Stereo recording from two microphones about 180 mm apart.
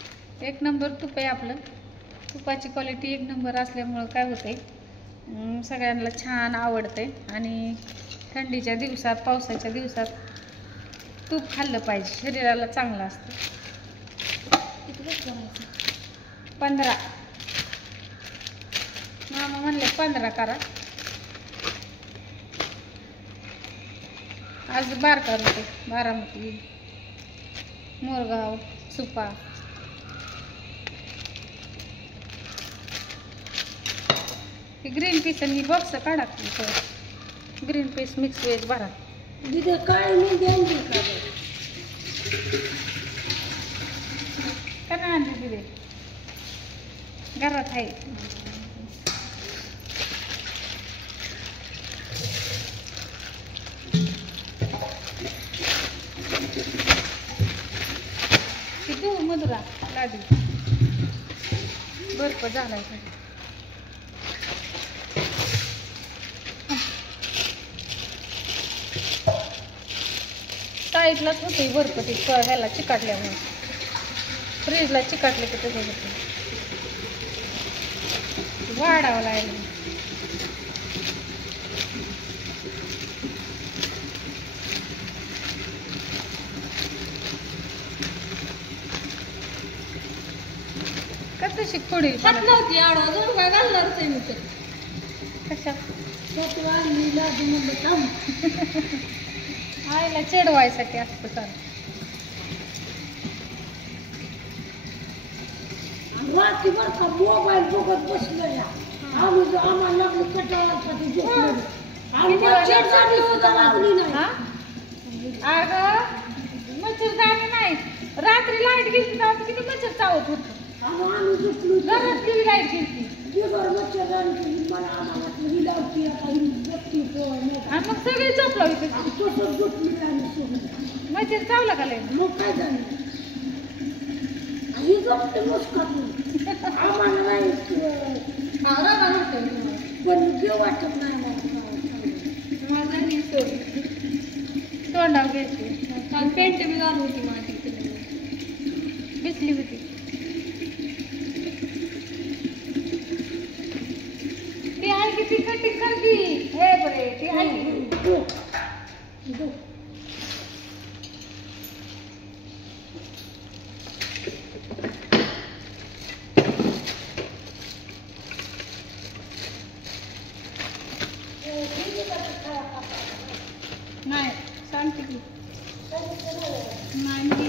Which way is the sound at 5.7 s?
5° right (ahead or behind).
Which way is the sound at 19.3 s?
5° left (ahead or behind).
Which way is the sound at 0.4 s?
Centre (ahead or behind).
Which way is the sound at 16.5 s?
5° left (ahead or behind).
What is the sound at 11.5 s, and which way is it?
A woman's voice, 10° left (ahead or behind).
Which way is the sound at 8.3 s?
5° left (ahead or behind).